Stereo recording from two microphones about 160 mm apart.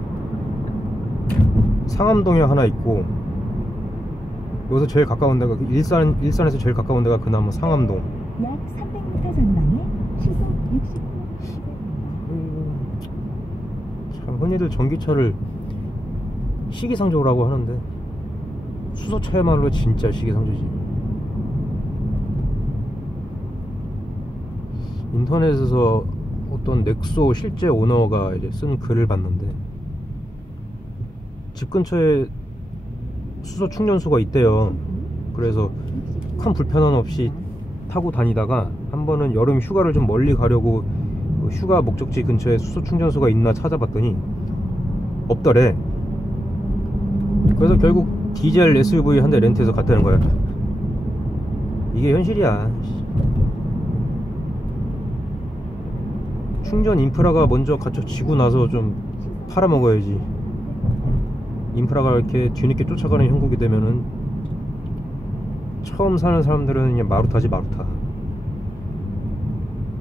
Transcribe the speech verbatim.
상암동에 하나 있고, 여기서 제일 가까운 데가 일산, 일산에서 제일 가까운 데가 그나마 상암동. 약 삼백 미터 전방에 시속 육십 킬로미터. 참 흔히들 전기차를 시기상조라고 하는데 수소차야말로 진짜 시기상조지. 인터넷에서 어떤 넥소 실제 오너가 이제 쓴 글을 봤는데, 집 근처에 수소 충전소가 있대요. 그래서 큰 불편함 없이 타고 다니다가 한 번은 여름 휴가를 좀 멀리 가려고 휴가 목적지 근처에 수소 충전소가 있나 찾아봤더니 없더래. 그래서 결국 디젤 에스유브이 한 대 렌트해서 갔다는 거야. 이게 현실이야. 충전 인프라가 먼저 갖춰지고 나서 좀 팔아먹어야지. 인프라가 이렇게 뒤늦게 쫓아가는 형국이 되면은 처음 사는 사람들은 그냥 마루타지 마루타.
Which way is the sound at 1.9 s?
20° left (ahead or behind).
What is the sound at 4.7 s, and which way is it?
Speech, 20° left (ahead or behind).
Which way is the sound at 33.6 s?
20° left (ahead or behind).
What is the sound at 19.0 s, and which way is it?
Speech, 30° left (ahead or behind).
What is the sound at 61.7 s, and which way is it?
Speech, 20° left (ahead or behind).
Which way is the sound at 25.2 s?
25° left (ahead or behind).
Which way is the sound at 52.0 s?
20° left (ahead or behind).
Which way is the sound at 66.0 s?
20° left (ahead or behind).